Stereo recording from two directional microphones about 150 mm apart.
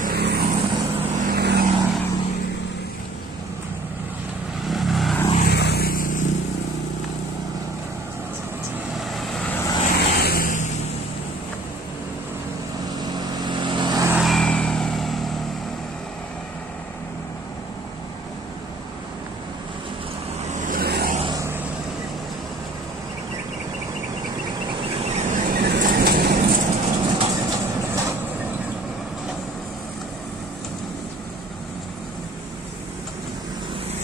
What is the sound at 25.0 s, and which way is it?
Vehicle, 50° right (ahead or behind).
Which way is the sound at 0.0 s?
90° right.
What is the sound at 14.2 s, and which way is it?
Vehicle, centre (ahead or behind).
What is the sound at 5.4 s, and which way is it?
Vehicle, 90° left.